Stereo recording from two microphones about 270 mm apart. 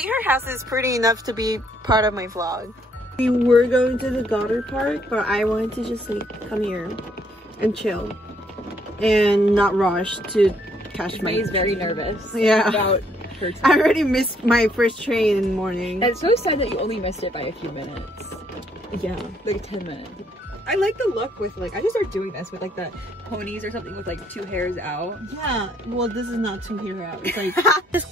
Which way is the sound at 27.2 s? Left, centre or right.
Centre.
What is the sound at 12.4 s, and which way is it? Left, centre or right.
Speech, centre.